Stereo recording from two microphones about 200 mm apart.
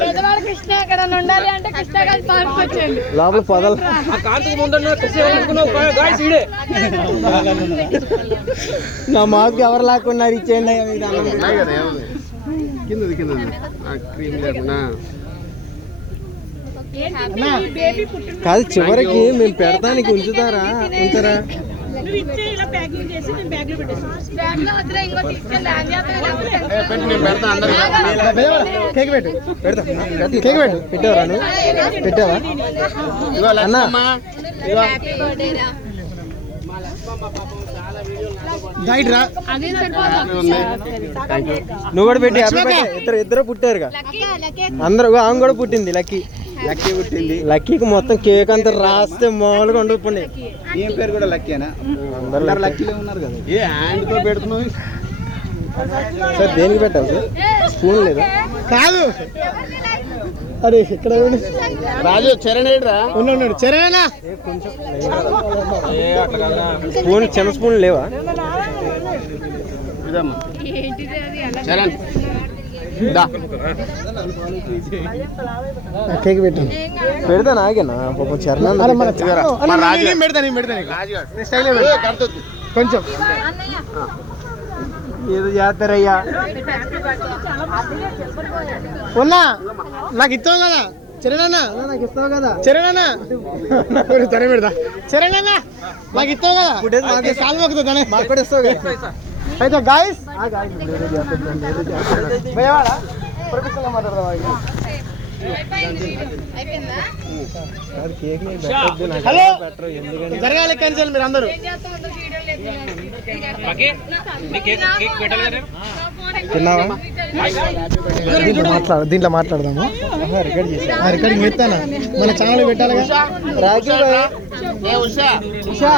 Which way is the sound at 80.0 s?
40° right (ahead or behind).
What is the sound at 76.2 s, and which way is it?
Speech, 20° right (ahead or behind).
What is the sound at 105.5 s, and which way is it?
Speech, 60° right (ahead or behind).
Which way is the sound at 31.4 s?
50° left (ahead or behind).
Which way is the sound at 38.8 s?
55° right (ahead or behind).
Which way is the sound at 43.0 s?
15° left (ahead or behind).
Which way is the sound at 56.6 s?
30° left (ahead or behind).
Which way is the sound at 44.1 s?
40° left (ahead or behind).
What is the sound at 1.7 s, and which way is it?
Speech, 55° left (ahead or behind).